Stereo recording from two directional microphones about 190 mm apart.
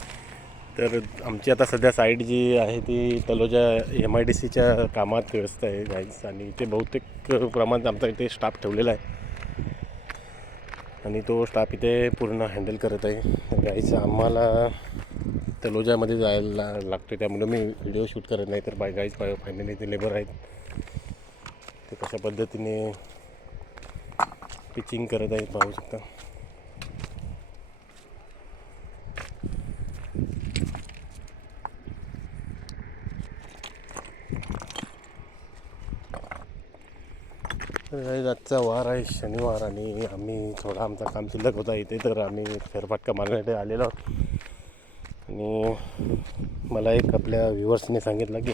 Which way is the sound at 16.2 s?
25° left (ahead or behind).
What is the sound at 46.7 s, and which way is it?
Speech, 5° left (ahead or behind).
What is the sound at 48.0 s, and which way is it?
Speech, 10° left (ahead or behind).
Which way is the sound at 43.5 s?
5° right (ahead or behind).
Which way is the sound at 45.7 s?
5° left (ahead or behind).